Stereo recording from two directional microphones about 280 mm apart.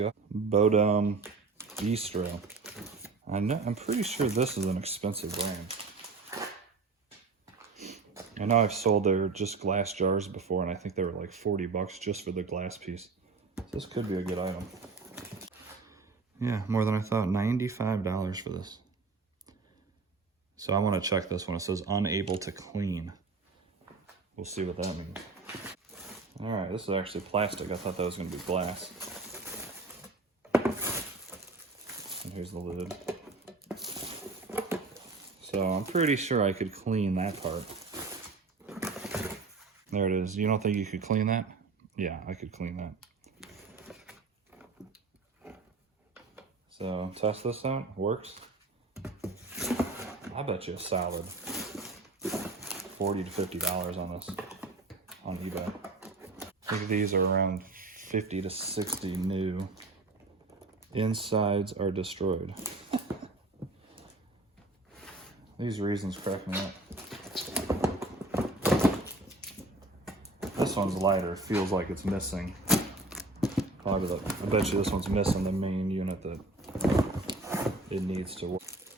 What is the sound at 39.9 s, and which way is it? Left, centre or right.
Speech, right.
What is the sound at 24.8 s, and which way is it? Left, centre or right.
Speech, centre.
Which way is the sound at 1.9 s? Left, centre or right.
Right.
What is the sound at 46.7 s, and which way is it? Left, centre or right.
Speech, centre.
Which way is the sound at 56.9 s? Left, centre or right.
Right.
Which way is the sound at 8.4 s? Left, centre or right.
Right.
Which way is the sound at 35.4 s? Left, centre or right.
Right.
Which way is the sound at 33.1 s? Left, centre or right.
Centre.